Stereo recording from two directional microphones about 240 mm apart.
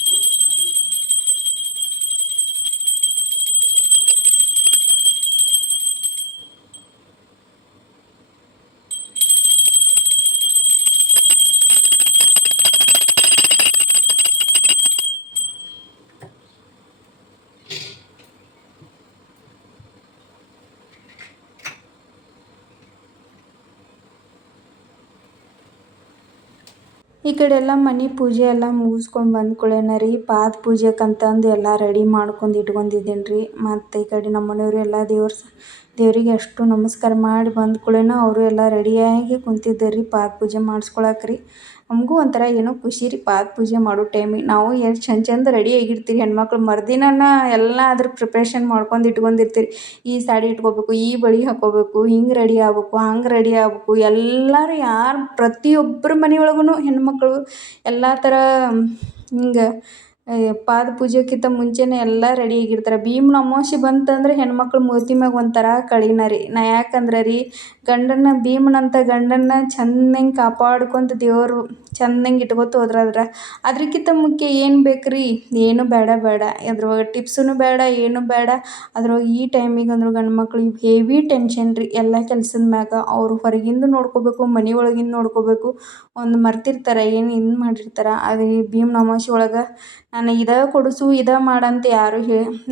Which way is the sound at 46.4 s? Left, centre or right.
Centre.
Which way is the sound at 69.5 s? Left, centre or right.
Centre.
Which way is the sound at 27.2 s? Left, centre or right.
Centre.